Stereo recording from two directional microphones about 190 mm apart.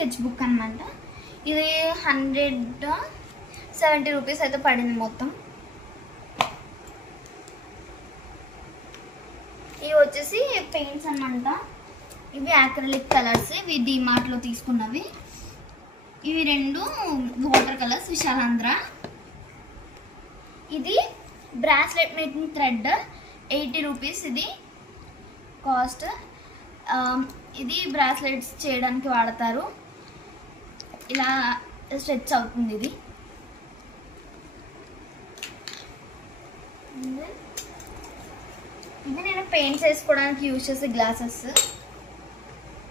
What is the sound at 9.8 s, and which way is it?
A woman's voice, 15° right (ahead or behind).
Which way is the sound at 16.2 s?
40° right (ahead or behind).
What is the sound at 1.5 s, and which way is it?
Child singing, 25° right (ahead or behind).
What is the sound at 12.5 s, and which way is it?
Child singing, 20° right (ahead or behind).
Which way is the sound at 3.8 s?
15° right (ahead or behind).